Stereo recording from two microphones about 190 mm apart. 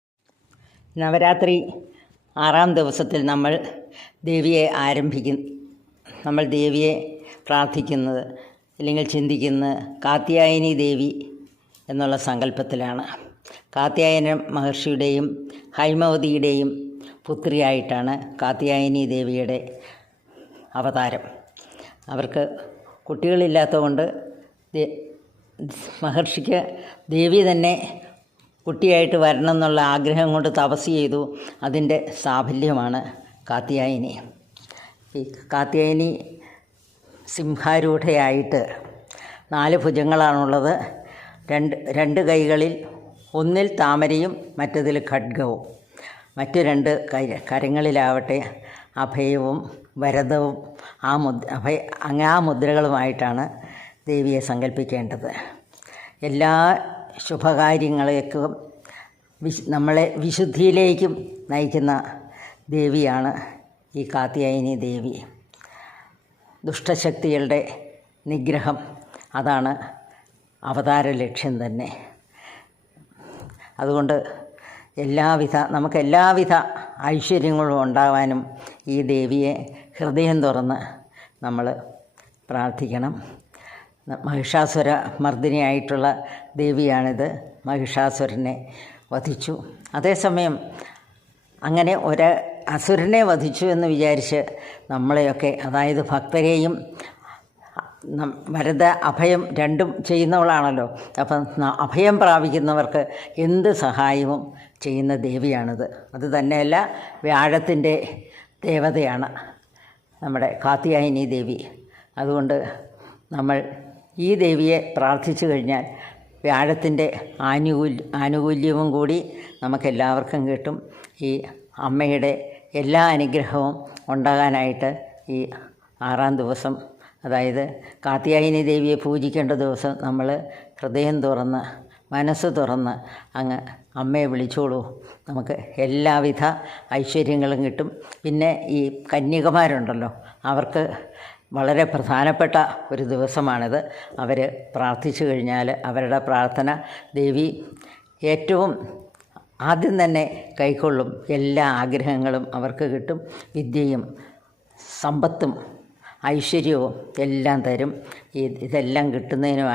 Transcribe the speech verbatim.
നവരാത്രി ആറാം ദിവസത്തിൽ നമ്മൾ ദേവിയെ ആരംഭിക്കും നമ്മൾ ദേവിയെ പ്രാർത്ഥിക്കുന്നത് അല്ലെങ്കിൽ ചിന്തിക്കുന്നത് കാത്യായനി ദേവി എന്നുള്ള സങ്കല്പത്തിലാണ്. കാത്യായന മഹർഷിയുടെയും ഹൈമവതിയുടെയും പുത്രിയായിട്ടാണ് കാത്യായനി ദേവിയുടെ അവതാരം. അവർക്ക് കുട്ടികളില്ലാത്തതുകൊണ്ട് മഹർഷിക്ക് ദേവി തന്നെ കുട്ടിയായിട്ട് വരണം എന്നുള്ള ആഗ്രഹം കൊണ്ട് തപസ് ചെയ്തു. അതിൻ്റെ സാഫല്യമാണ് കാത്യായനി. ഈ കാത്യായനി സിംഹാരൂഢയായിട്ട് നാല് ഭുജങ്ങളാണുള്ളത്. രണ്ട് രണ്ട് കൈകളിൽ ഒന്നിൽ താമരയും മറ്റതിൽ ഖഡ്ഗവും, മറ്റു രണ്ട് കൈ കരങ്ങളിലാവട്ടെ അഭയവും വരദവും ആ മുദ്ര അഭയ അങ്ങ് ആ മുദ്രകളുമായിട്ടാണ് ദേവിയെ സങ്കല്പിക്കേണ്ടത്. എല്ലാ ശുഭകാര്യങ്ങളേക്കും വിശ് നമ്മളെ വിശുദ്ധിയിലേക്കും നയിക്കുന്ന ദേവിയാണ് ഈ കാത്യായനി ദേവി. ദുഷ്ടശക്തികളുടെ നിഗ്രഹം അതാണ് അവതാര ലക്ഷ്യം തന്നെ. അതുകൊണ്ട് എല്ലാവിധ നമുക്ക് എല്ലാവിധ ഐശ്വര്യങ്ങളും ഉണ്ടാവാനും ഈ ദേവിയെ ഹൃദയം തുറന്ന് നമ്മൾ പ്രാർത്ഥിക്കണം. മഹിഷാസുര മർദ്ദിനിയായിട്ടുള്ള ദേവിയാണിത്. മഹിഷാസുരനെ വധിച്ചു. അതേസമയം അങ്ങനെ ഒരു അസുരനെ വധിച്ചു എന്ന് വിചാരിച്ച് നമ്മളെയൊക്കെ, അതായത് ഭക്തരെയും വരദ അഭയം രണ്ടും ചെയ്യുന്നവളാണല്ലോ. അപ്പം അഭയം പ്രാപിക്കുന്നവർക്ക് എന്ത് സഹായവും ചെയ്യുന്ന ദേവിയാണിത്. അത് തന്നെയല്ല, വ്യാഴത്തിൻ്റെ ദേവതയാണ് നമ്മുടെ കാത്യായനി ദേവി. അതുകൊണ്ട് നമ്മൾ ഈ ദേവിയെ പ്രാർത്ഥിച്ചു കഴിഞ്ഞാൽ വ്യാഴത്തിൻ്റെ ആനുകൂല്യ ആനുകൂല്യവും കൂടി നമുക്കെല്ലാവർക്കും കിട്ടും. ഈ അമ്മയുടെ എല്ലാ അനുഗ്രഹവും ഉണ്ടാകാനായിട്ട് ഈ ആറാം ദിവസം, അതായത് കാത്യായനി ദേവിയെ പൂജിക്കേണ്ട ദിവസം നമ്മൾ ഹൃദയം തുറന്ന് മനസ്സ് തുറന്ന് അങ്ങ് അമ്മയെ വിളിച്ചോളൂ. നമുക്ക് എല്ലാവിധ ഐശ്വര്യങ്ങളും കിട്ടും. പിന്നെ ഈ കന്യകമാരുണ്ടല്ലോ, അവർക്ക് വളരെ പ്രധാനപ്പെട്ട ഒരു ദിവസമാണിത്. അവർ പ്രാർത്ഥിച്ചു കഴിഞ്ഞാൽ അവരുടെ പ്രാർത്ഥന ദേവി ഏറ്റവും ആദ്യം തന്നെ കൈക്കൊള്ളും. എല്ലാ ആഗ്രഹങ്ങളും അവർക്ക് കിട്ടും. വിദ്യയും സമ്പത്തും ഐശ്വര്യവും എല്ലാം തരും. ഇതെല്ലാം കിട്ടുന്നതിനും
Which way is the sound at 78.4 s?
5° right (ahead or behind).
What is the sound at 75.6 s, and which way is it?
Speech, 5° right (ahead or behind).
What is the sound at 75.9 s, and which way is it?
A woman's voice, 5° left (ahead or behind).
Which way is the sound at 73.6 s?
Centre (ahead or behind).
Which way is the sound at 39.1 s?
Centre (ahead or behind).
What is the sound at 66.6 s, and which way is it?
Speech, centre (ahead or behind).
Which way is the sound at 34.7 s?
15° left (ahead or behind).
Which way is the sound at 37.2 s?
Centre (ahead or behind).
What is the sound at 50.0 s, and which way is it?
Speech, 10° left (ahead or behind).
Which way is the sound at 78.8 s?
10° left (ahead or behind).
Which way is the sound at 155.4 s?
Centre (ahead or behind).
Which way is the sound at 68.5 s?
Centre (ahead or behind).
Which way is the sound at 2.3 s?
Centre (ahead or behind).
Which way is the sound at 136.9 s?
Centre (ahead or behind).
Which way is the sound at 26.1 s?
10° right (ahead or behind).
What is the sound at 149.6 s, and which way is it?
Speech, centre (ahead or behind).